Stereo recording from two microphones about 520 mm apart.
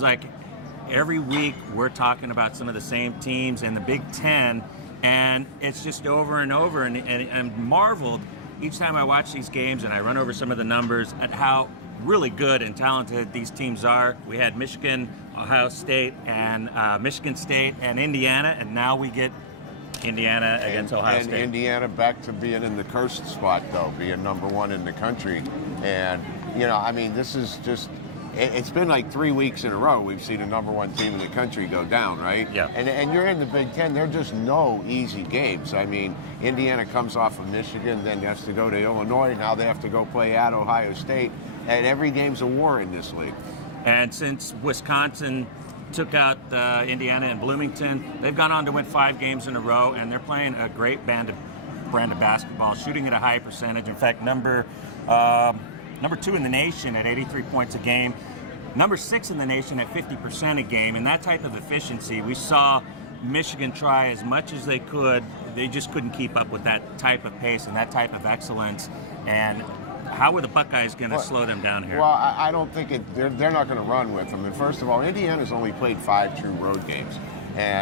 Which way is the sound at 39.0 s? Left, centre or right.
Left.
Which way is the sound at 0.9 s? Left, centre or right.
Right.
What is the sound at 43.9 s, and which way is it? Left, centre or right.
Speech, right.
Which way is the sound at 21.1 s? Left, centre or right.
Left.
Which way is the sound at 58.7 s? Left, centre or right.
Right.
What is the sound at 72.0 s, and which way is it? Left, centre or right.
Speech, left.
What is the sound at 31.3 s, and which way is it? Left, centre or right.
Speech, left.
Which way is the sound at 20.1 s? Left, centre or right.
Right.